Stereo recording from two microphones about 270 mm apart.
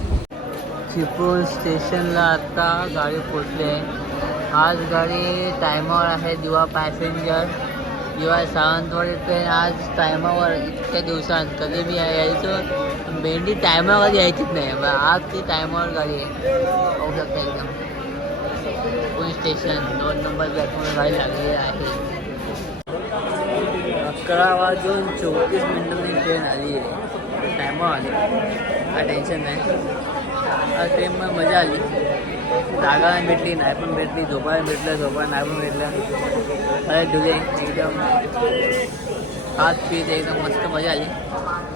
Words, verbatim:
चिपळूण स्टेशनला आता गाडी पोचली आहे. आज गाडी टायमावर आहे. दिवा पॅसेंजर दिवा सावंतवाडी ट्रेन आज टायमावर. इतक्या दिवसांत कधी मी यायचो भेंडी टायमावर कधी यायचीच नाही. आज ती टायमावर गाडी आहे. पाहू शकता एकदम चिपळूण स्टेशन दोन नंबर प्लॅटफॉर्मवर गाडी लागलेली आहे. अकरा वाजून चौतीस मिनटांनी ट्रेन आली आहे. टायमावर आली काय टेन्शन नाही. आज ट्रेनमध्ये मजा आली. जागा भेटली नाही पण भेटली. झोपायला भेटलं झोपायला नाही पण भेटलं. अरे धुले एकदम हात पीत एकदम मस्त मजा आली.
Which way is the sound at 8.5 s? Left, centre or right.
Centre.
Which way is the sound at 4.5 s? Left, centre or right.
Centre.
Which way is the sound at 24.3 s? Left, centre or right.
Centre.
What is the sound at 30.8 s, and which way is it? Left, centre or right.
Speech, centre.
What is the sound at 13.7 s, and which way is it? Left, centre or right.
Speech, centre.